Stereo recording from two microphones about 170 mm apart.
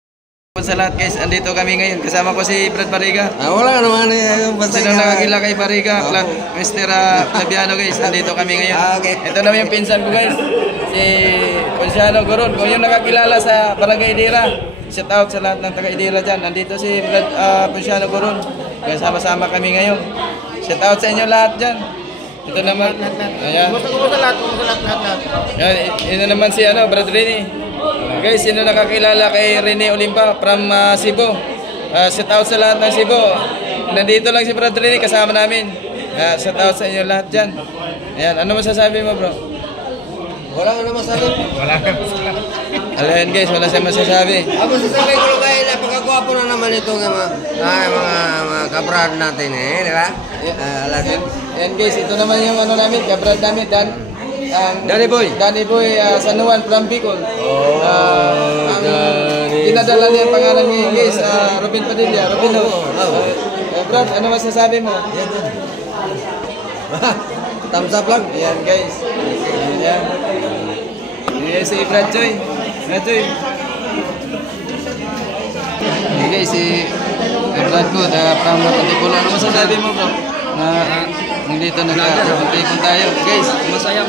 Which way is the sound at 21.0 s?
35° left (ahead or behind).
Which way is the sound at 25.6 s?
90° left.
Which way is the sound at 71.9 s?
45° right (ahead or behind).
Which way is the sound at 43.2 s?
90° left.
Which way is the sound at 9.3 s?
15° left (ahead or behind).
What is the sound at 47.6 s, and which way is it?
A man's voice, 15° left (ahead or behind).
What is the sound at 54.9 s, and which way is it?
A man's voice, 5° right (ahead or behind).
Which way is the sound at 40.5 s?
55° left (ahead or behind).